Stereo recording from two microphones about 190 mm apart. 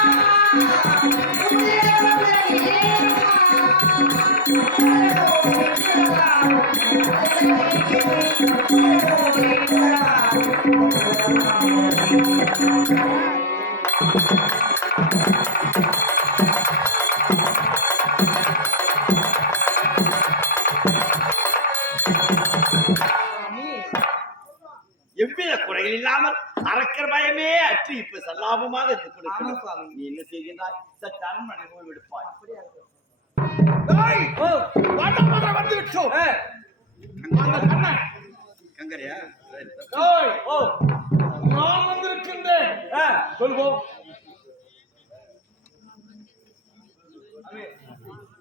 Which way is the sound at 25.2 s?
5° right (ahead or behind).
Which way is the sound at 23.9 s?
10° left (ahead or behind).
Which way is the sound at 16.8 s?
10° left (ahead or behind).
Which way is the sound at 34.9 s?
15° right (ahead or behind).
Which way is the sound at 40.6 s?
50° left (ahead or behind).